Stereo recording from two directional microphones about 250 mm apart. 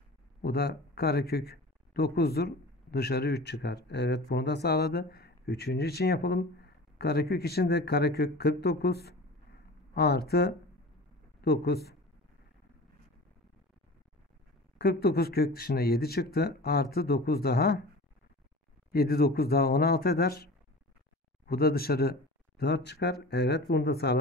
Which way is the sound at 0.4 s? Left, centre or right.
Left.